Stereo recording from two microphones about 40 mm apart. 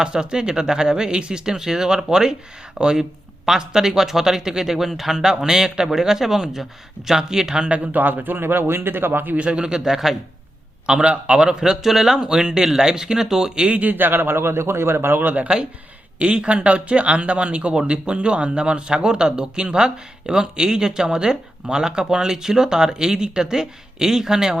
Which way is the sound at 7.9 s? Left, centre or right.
Right.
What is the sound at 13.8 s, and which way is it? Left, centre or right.
Speech, right.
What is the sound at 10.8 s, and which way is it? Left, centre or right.
Speech, right.